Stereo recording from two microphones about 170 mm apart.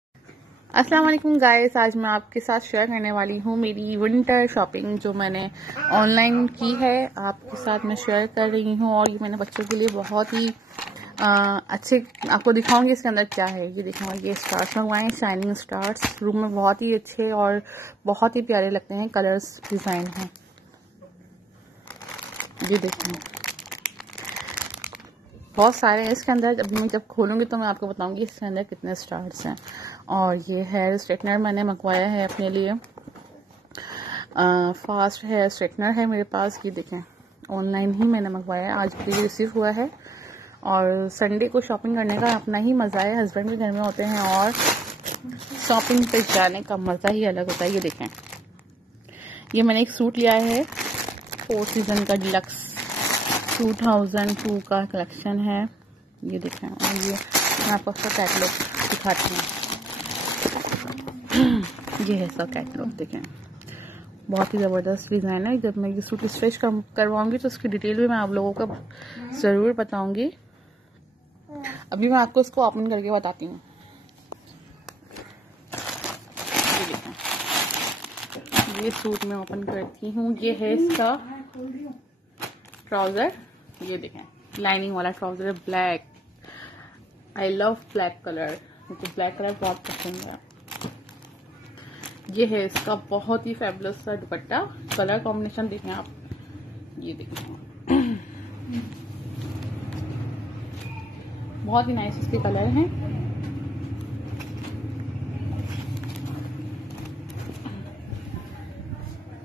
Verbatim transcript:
अस्सलाम वालेकुम गाइस, आज मैं आपके साथ शेयर करने वाली हूँ मेरी विंटर शॉपिंग जो मैंने ऑनलाइन की है। आपके साथ मैं शेयर कर रही हूँ और ये मैंने बच्चों के लिए बहुत ही आ, अच्छे आपको दिखाऊंगी इसके अंदर क्या है। ये दिखाऊंगी, ये स्टार्स मंगवाए, शाइनिंग स्टार्स, रूम में बहुत ही अच्छे और बहुत ही प्यारे लगते हैं, कलर्स डिज़ाइन हैं। ये देखें, बहुत सारे हैं इसके अंदर। अभी मैं जब खोलूंगी तो मैं आपको बताऊंगी इसके अंदर कितने स्टार्स हैं। और ये हेयर स्ट्रेटनर मैंने मंगवाया है अपने लिए, आ, फास्ट हेयर स्ट्रेटनर है मेरे पास। ये देखें, ऑनलाइन ही मैंने मंगवाया है, आज भी रिसीव हुआ है। और संडे को शॉपिंग करने का अपना ही मज़ा है, हस्बैंड भी घर में होते हैं और शॉपिंग पे जाने का मज़ा ही अलग होता है। ये देखें, ये मैंने एक सूट लिया है, फोर सीजन का डिलक्स टू थाउजेंड टू का कलेक्शन है। ये देखें, और ये मैं आपको उसका कैटलॉग दिखाती हूँ। ये है इसका कैटलॉग, देखें, बहुत ही ज़बरदस्त डिज़ाइन है। जब मैं ये सूट स्टिच करवाऊंगी तो उसकी डिटेल भी मैं आप लोगों को ज़रूर बताऊंगी। अभी मैं आपको इसको ओपन करके बताती हूँ। ये देखें, ये सूट मैं ओपन करती हूँ। ये है इसका ट्राउजर, ये देखें, लाइनिंग वाला ट्राउजर है, black. I love black colour, मुझे ब्लैक कलर बहुत पसंद है। ये है इसका बहुत ही फैबुलस सा दुपट्टा, कलर कॉम्बिनेशन देखें आप, ये देखें, बहुत ही नाइस इसके कलर हैं।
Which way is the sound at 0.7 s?
10° right (ahead or behind).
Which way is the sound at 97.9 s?
45° left (ahead or behind).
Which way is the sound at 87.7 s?
25° left (ahead or behind).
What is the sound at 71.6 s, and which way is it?
Speech, 20° right (ahead or behind).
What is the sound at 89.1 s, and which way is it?
Speech, 35° left (ahead or behind).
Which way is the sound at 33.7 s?
25° right (ahead or behind).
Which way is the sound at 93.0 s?
35° left (ahead or behind).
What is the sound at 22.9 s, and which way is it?
Speech, centre (ahead or behind).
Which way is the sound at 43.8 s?
25° right (ahead or behind).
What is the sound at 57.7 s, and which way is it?
Speech, 20° right (ahead or behind).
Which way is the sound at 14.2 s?
15° right (ahead or behind).